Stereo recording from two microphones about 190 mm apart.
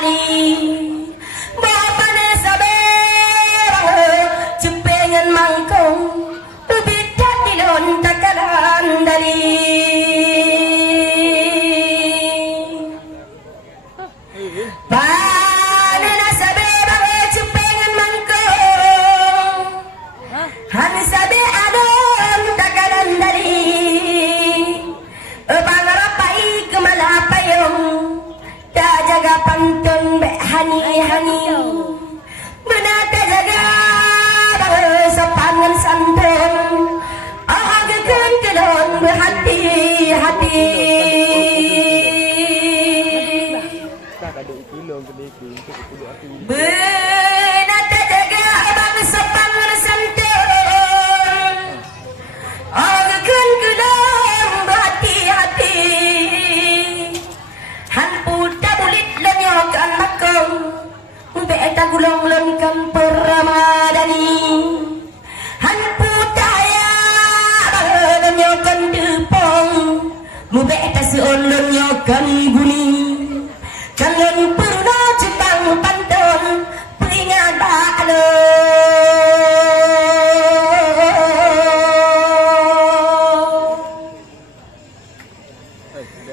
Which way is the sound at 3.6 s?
15° right (ahead or behind).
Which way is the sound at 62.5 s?
15° right (ahead or behind).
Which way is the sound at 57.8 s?
15° right (ahead or behind).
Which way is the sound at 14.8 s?
15° right (ahead or behind).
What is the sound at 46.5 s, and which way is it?
Singing, 15° right (ahead or behind).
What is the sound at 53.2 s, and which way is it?
Music, 15° right (ahead or behind).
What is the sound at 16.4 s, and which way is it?
Music, 15° right (ahead or behind).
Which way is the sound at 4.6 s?
15° right (ahead or behind).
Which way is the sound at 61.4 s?
15° right (ahead or behind).